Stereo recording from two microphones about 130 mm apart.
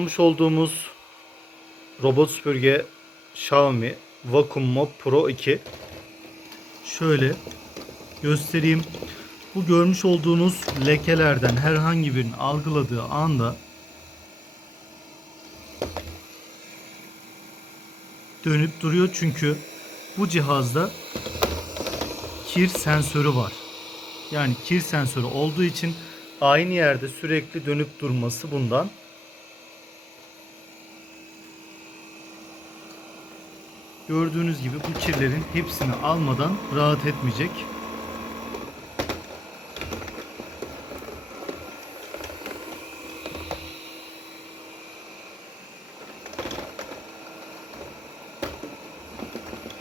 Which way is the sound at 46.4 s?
30° right (ahead or behind).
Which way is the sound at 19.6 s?
65° right (ahead or behind).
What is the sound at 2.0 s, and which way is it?
Speech, 10° right (ahead or behind).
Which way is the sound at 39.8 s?
40° right (ahead or behind).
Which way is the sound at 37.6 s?
35° right (ahead or behind).